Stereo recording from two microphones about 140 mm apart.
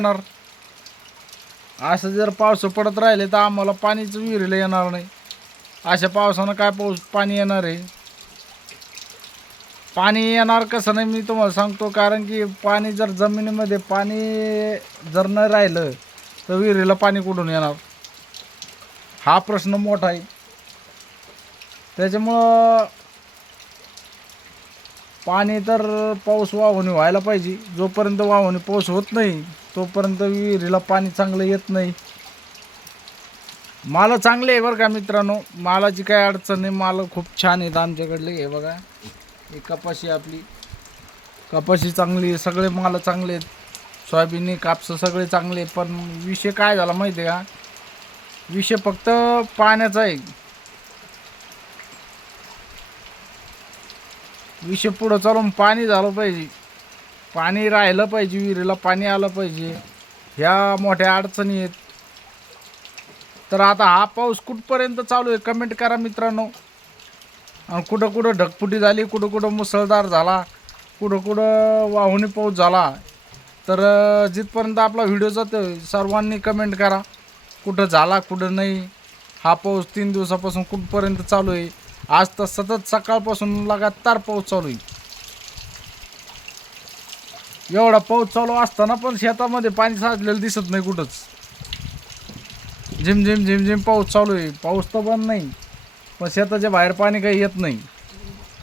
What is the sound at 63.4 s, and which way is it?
Speech, 10° left (ahead or behind).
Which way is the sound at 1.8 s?
5° left (ahead or behind).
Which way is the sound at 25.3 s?
20° left (ahead or behind).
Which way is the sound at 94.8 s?
15° left (ahead or behind).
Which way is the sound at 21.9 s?
25° left (ahead or behind).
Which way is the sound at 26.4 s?
25° left (ahead or behind).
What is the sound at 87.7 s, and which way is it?
Speech, 5° left (ahead or behind).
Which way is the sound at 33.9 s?
20° left (ahead or behind).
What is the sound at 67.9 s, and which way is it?
Speech, 10° left (ahead or behind).